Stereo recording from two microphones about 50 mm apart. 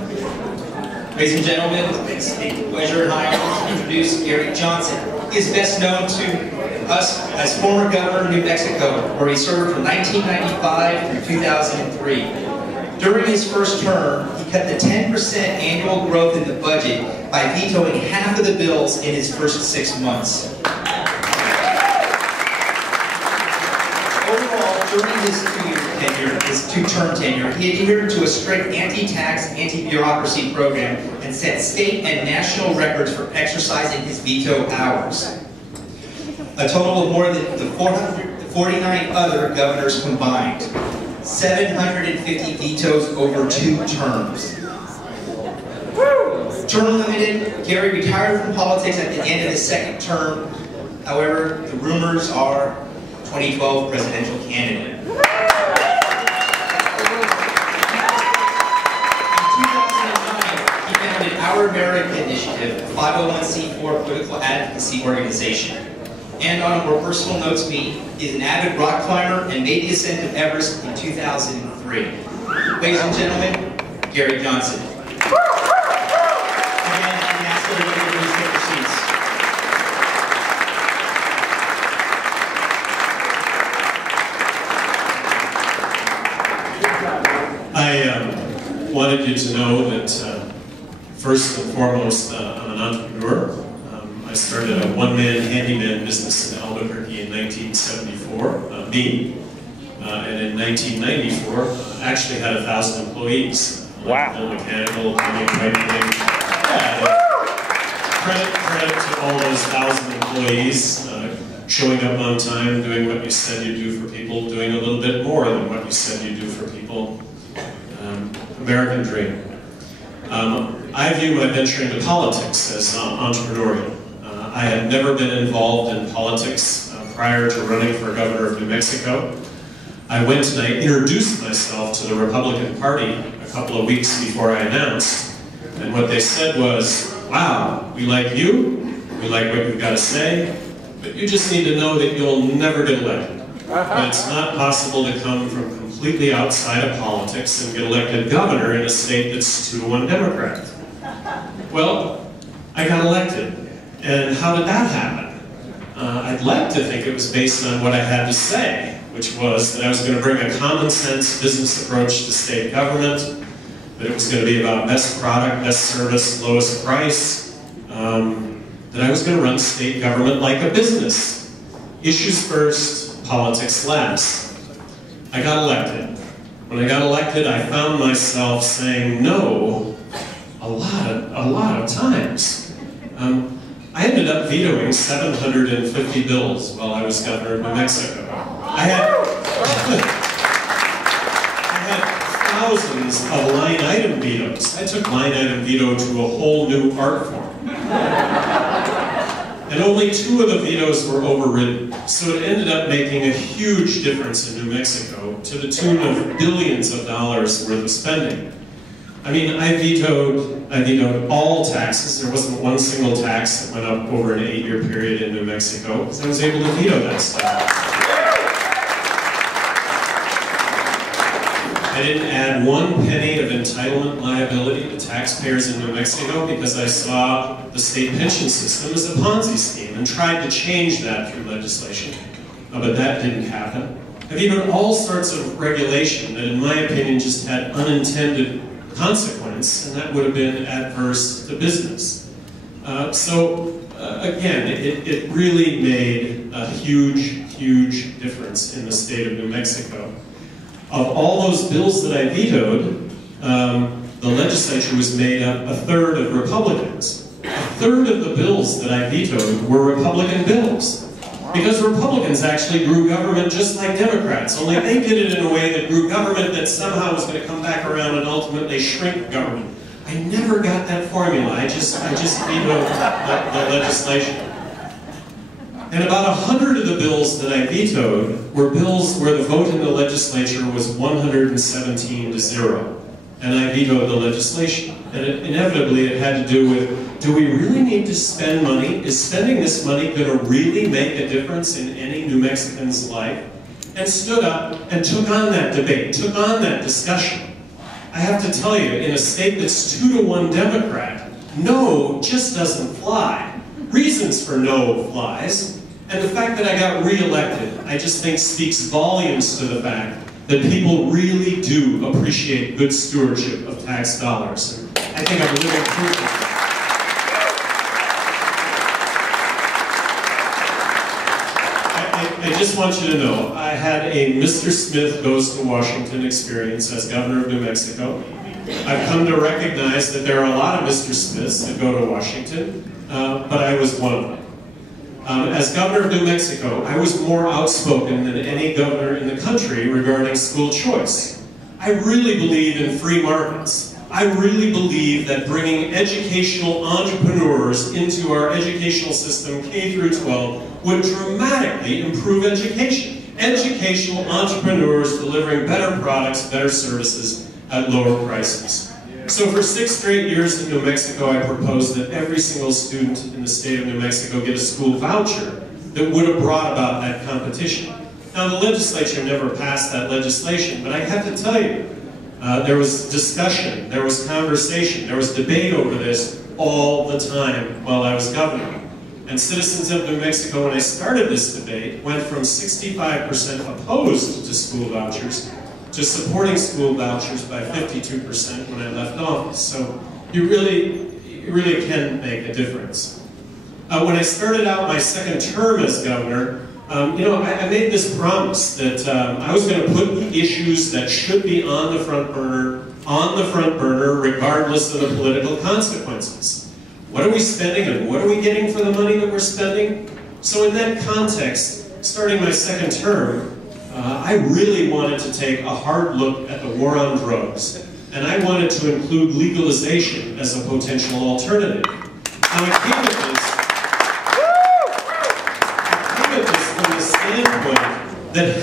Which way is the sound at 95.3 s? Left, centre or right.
Centre.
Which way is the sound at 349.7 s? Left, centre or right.
Centre.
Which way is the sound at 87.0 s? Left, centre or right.
Centre.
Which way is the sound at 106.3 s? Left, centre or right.
Centre.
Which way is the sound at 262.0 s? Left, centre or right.
Centre.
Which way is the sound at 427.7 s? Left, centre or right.
Centre.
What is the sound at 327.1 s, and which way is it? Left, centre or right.
A man's voice, centre.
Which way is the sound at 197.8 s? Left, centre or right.
Centre.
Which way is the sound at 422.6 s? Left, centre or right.
Centre.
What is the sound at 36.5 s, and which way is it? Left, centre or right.
A man's voice, centre.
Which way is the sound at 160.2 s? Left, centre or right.
Centre.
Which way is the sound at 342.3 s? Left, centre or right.
Centre.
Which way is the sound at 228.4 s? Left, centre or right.
Centre.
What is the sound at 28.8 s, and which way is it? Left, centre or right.
A man's voice, centre.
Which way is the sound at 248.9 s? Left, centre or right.
Centre.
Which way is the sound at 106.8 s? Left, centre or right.
Centre.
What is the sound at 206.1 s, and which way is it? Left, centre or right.
A man's voice, centre.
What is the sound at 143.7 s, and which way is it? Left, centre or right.
A man's voice, centre.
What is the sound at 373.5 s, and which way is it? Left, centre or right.
Speech, centre.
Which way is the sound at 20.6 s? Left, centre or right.
Centre.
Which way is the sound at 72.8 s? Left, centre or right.
Centre.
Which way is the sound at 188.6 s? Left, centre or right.
Centre.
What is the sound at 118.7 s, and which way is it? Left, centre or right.
A man's voice, centre.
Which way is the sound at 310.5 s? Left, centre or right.
Centre.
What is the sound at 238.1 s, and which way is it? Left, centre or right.
A man's voice, centre.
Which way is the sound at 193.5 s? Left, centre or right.
Centre.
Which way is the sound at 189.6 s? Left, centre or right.
Centre.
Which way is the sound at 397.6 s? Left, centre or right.
Centre.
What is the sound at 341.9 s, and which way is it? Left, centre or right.
A man's voice, centre.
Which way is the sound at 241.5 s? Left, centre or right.
Centre.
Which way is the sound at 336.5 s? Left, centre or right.
Centre.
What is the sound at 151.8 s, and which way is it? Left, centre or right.
A man's voice, centre.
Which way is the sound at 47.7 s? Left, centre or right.
Centre.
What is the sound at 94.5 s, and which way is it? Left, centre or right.
A man's voice, centre.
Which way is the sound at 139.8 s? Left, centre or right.
Centre.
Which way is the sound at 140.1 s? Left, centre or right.
Centre.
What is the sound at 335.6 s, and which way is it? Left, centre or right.
A man's voice, centre.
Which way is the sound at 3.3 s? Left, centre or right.
Centre.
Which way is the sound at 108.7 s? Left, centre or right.
Centre.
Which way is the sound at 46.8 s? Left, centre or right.
Centre.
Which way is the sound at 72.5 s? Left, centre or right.
Centre.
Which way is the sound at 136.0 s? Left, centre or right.
Centre.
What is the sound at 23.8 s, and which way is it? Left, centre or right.
A man's voice, centre.